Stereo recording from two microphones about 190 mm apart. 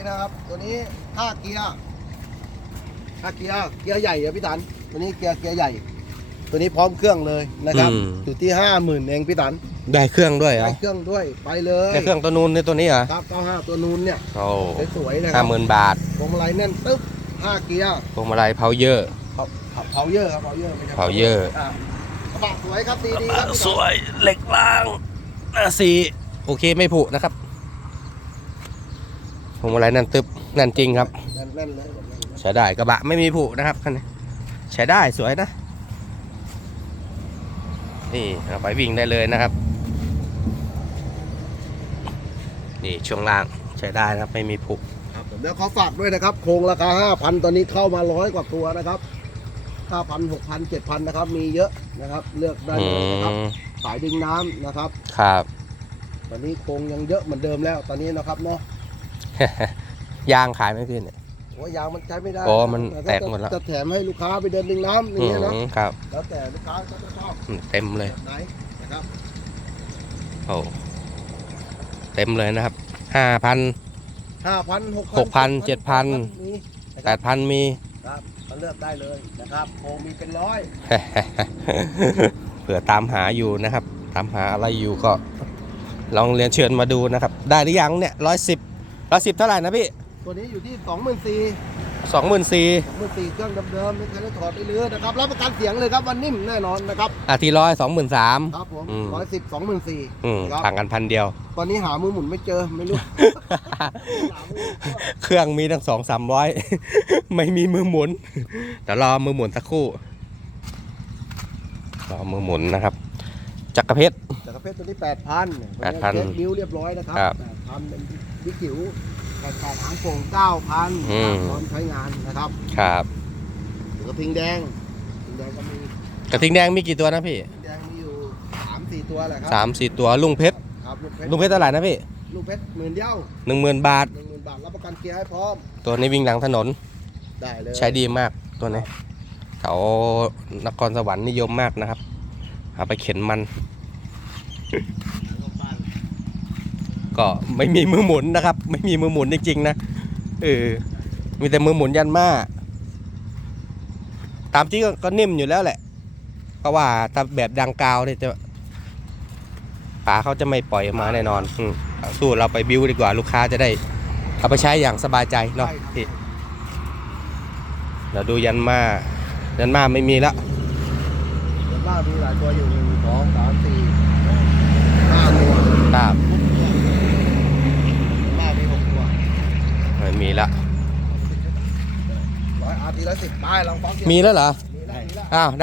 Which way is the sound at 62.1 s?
5° right (ahead or behind).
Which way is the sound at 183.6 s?
25° left (ahead or behind).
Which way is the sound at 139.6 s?
Centre (ahead or behind).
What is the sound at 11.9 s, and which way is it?
Speech, 10° right (ahead or behind).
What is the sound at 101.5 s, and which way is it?
Speech, 10° left (ahead or behind).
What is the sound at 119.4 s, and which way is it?
Speech, 65° right (ahead or behind).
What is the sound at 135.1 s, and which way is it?
Speech, 75° right (ahead or behind).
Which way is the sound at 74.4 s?
50° left (ahead or behind).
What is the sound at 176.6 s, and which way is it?
Vehicle, 70° right (ahead or behind).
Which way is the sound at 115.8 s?
Centre (ahead or behind).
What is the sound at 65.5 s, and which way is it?
Speech, 15° right (ahead or behind).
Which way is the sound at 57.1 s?
40° left (ahead or behind).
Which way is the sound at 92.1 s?
5° right (ahead or behind).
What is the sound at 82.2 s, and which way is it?
Speech, 5° right (ahead or behind).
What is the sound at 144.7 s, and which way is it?
Dog, centre (ahead or behind).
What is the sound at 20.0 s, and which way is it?
Speech, 40° left (ahead or behind).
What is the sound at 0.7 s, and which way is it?
Speech, 20° left (ahead or behind).